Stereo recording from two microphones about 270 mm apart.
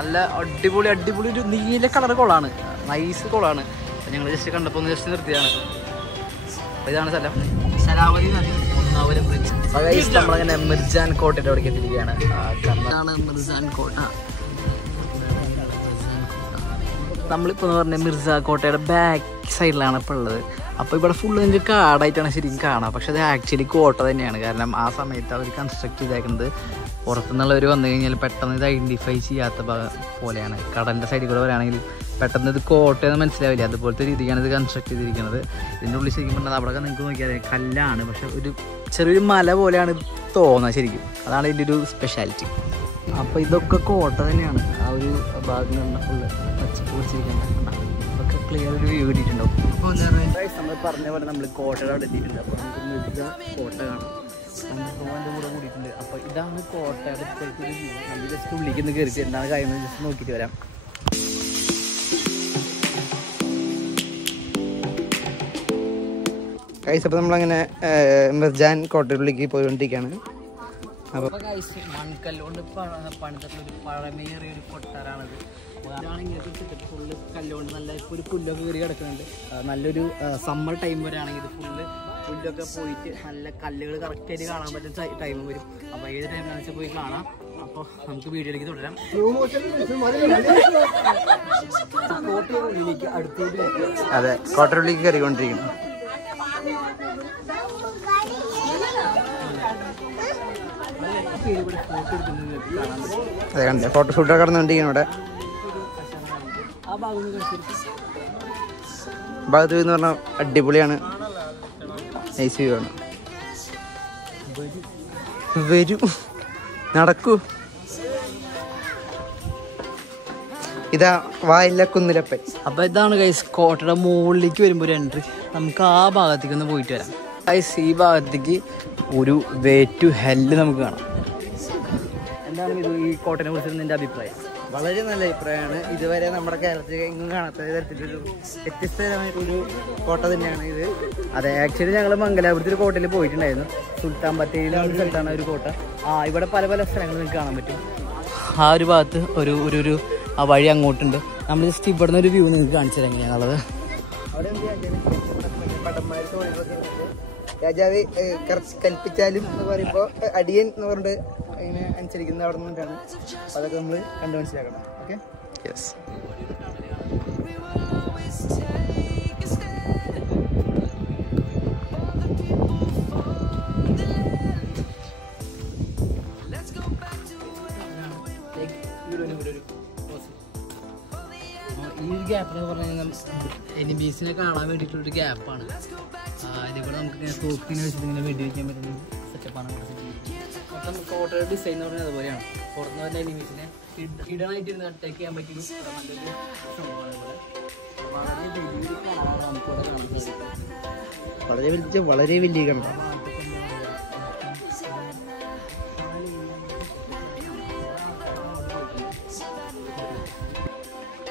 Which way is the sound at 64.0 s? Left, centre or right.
Centre.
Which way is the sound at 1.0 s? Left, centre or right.
Centre.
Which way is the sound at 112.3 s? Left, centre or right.
Centre.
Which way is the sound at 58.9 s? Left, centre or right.
Centre.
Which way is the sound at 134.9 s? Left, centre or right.
Centre.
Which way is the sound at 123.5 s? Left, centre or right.
Centre.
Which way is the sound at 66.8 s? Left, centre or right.
Centre.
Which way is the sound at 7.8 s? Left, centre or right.
Centre.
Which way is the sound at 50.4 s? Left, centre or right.
Centre.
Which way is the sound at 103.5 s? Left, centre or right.
Centre.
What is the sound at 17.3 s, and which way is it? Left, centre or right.
Speech, centre.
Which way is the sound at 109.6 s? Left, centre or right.
Centre.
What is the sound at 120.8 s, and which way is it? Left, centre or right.
Speech, centre.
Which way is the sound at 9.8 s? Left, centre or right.
Centre.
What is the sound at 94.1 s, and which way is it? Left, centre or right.
A man's voice, centre.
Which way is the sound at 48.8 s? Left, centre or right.
Centre.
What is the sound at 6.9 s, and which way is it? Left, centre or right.
Speech, centre.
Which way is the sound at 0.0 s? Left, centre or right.
Centre.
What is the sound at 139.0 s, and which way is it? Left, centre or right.
Speech, centre.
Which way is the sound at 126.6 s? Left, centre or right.
Centre.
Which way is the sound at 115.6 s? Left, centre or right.
Centre.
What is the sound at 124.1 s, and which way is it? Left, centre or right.
Speech, centre.